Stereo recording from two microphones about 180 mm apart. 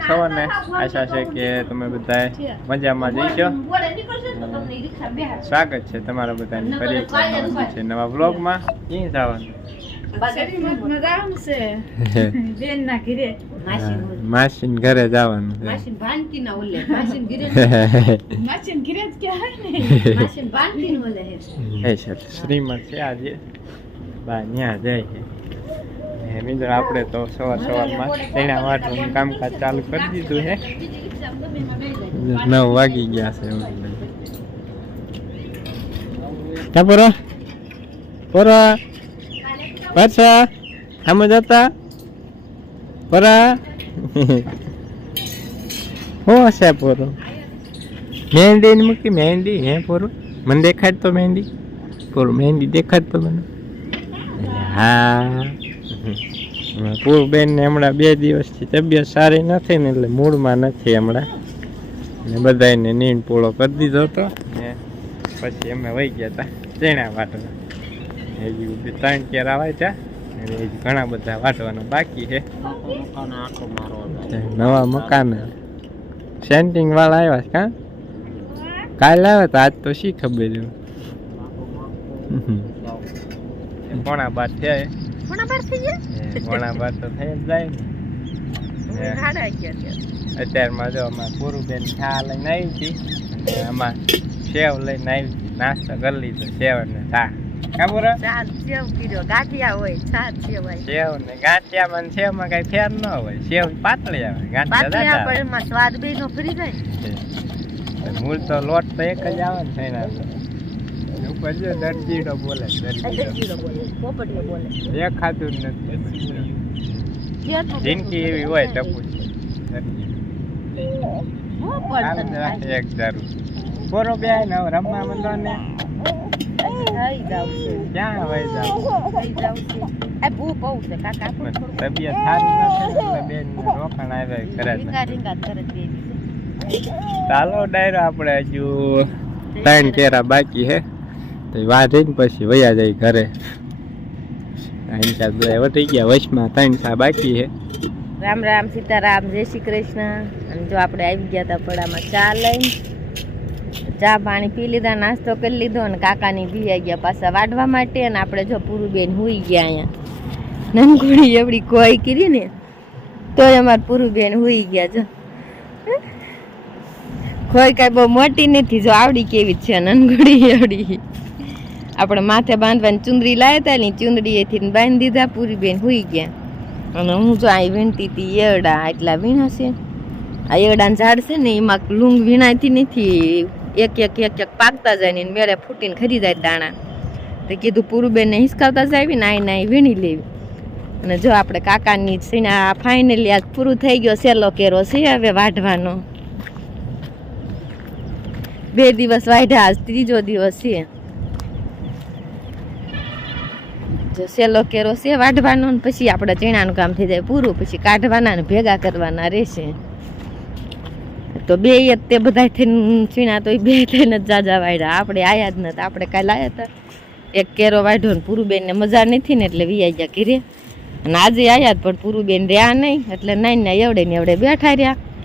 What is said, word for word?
સવારને આશા છે કે તમે બધા મજામાં જઈશો. સ્વાગત છે તમારા બધાની ફરી એક છે નવા બ્લોગમાં. ક્યાં જવાનું છે? માસીન ઘરે જવાનું છે. શ્રીમત છે આજે બા ત્યાં જાય છે. મિત્રો આપણે તો સવાર સવારમાં તેના વાટનું કામકાજ ચાલુ કરી દીધું છે. નવ વાગી ગયા છે. ક્યાં પોરા પોરા પાછા આમ જતા પોરા હો હશે પોરો મહેંદી ને મૂકી મહેંદી હે પોરો મને દેખાડ તો મહેંદી પોરો મહેંદી દેખાડ તો મને. હા પૂરબેન ને હમણાં બે દિવસથી તબિયત સારી નથી ને એટલે મૂળમાં નથી હમણાં ને બધાને નીંદ પૂળો કરી દીધો હતો ને પછી અમે વહી ગયા હતા ચણા વાટવા. હજી ત્રણ કેરા વાટ્યા અને હજી ઘણા બધા વાટવાના બાકી છે. નવા મકાન સેન્ટિંગ વાળા આવ્યા છે કા કાલે આવ્યા હતા આજ તો શી ખબર. પોણા બાર થયા પોણા બાર થઈ ગયા પોણા બાર તો થઈ જ જાય ને. અત્યારમાં જો અમારે પૂરુબેન ચા લઈને આવી હતી અને આમાં સેવ લઈને આવી હતી. નાસ્તો કરી લીધો સેવ ને ચા. કાબુરા સેવ કીધો ગાંઠિયા હોય ચા સેવ સેવ ને ગાંઠિયામાં ને સેવમાં કઈ ફેર ન હોય. સેવ પાતળી આવે ગાંઠિયા પણ એમાં સ્વાદ બે નો ફરી જાય. મૂળ તો લોટ તો એક જ આવે ને એના ઉપર જો દરજીડો બોલે દરજીડો બોલે પોપટીઓ બોલે એક ખાતું નથી. જિંદગી એવી હોય ટપુ એક દારૂ બોરો બે ને રમવા મંડો ને ક્યાં હોય જાવ તબિયત સારી નથી બેન રોકાણ આવ્યા કરે. ચાલો ડાયરો આપણે હજુ ત્રણ કેરા બાકી છે તો વાઢીને પછી વયા જાય ઘરે. ત્રણ ચાર બધા વટી ગયા વચમાં ત્રણ સા બાકી છે. રામ રામ સીતારામ જય શ્રી કૃષ્ણ. અને જો આપણે આવી ગયા હતા પડામાં ચા લઈને ચા પાણી પી લીધા નાસ્તો કરી લીધો અને કાકાની બી આવી ગયા પાછા વાઢવા માટે. અને આપણે જો પૂરુબેન હુઈ ગયા અહીંયા નનકુડી એવડી કોઈ કરી ને તોય અમારે પૂરુબેન હુઈ ગયા. જો કોઈ કઈ બહુ મોટી નથી જો આવડી કેવી છે નનગુડી એવડી. આપણે માથે બાંધવાની ચુંદડી લાવ્યા હતા ને ચુંદડી એથી બાંધી દીધા. પૂરી બેન હુઈ ગયા અને હું જો આ વીણતી હતી એરડા એટલા વીણા છે. આ એરડાનું ઝાડ છે ને એમાં લૂંગ વીણાતી નથી. એક એક એક એક પાકતા જાય ને મેળે ફૂટીને ખરી જાય દાણા. તો કીધું પૂરુબેનને હિસકાવતા જાય ને આઈ નાઈ વીણી લેવી. અને જો આપણે કાકાની સીણા ફાઇનલી આજ પૂરું થઈ ગયો. સેલો કેરો છે હવે વાઢવાનો. બે દિવસ વાઢ્યા આજ ત્રીજો દિવસ છે. જો સેલો કેરો છે વાઢવાનો ને પછી આપણે ચણાનું કામ થઈ જાય પૂરું. પછી કાઢવાના ને ભેગા કરવાના રહેશે. તો બે તે બધા થઈને ચીણા તો બે થઈને જ જાજા વાઢ્યા. આપણે આયા જ નતા. આપણે કાલે આવ્યા હતા એક કેરો વાઢ્યો ને પૂરુબેન ને મજા નથી ને એટલે વી ગયા ઘીરે. અને આજે આવ્યા પણ પૂરુબેન રહ્યા નહીં એટલે નાઈ ને એવડે ને એવડે બેઠા રહ્યા.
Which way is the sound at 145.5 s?
25° left (ahead or behind).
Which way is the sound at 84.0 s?
Centre (ahead or behind).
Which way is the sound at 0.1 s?
Centre (ahead or behind).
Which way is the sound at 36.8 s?
40° left (ahead or behind).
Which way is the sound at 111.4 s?
10° right (ahead or behind).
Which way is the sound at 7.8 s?
10° right (ahead or behind).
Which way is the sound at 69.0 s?
5° right (ahead or behind).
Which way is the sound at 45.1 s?
55° right (ahead or behind).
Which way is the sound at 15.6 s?
55° left (ahead or behind).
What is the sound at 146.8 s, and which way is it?
Speech, 5° left (ahead or behind).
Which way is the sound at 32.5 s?
25° left (ahead or behind).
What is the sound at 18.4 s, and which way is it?
A woman's voice, 45° right (ahead or behind).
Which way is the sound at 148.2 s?
10° right (ahead or behind).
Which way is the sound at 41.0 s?
25° left (ahead or behind).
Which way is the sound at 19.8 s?
5° left (ahead or behind).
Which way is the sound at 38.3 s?
25° left (ahead or behind).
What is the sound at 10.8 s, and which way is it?
A woman's voice, 55° right (ahead or behind).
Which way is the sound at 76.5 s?
5° left (ahead or behind).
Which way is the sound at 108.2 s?
Centre (ahead or behind).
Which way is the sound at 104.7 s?
15° right (ahead or behind).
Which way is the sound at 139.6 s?
15° left (ahead or behind).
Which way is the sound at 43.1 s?
30° left (ahead or behind).